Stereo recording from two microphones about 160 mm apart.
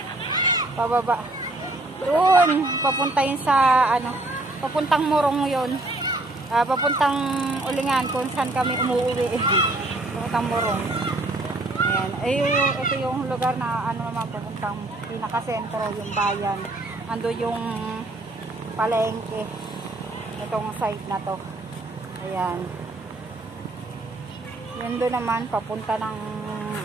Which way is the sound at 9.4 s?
25° right (ahead or behind).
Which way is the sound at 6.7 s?
25° right (ahead or behind).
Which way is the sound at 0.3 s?
25° right (ahead or behind).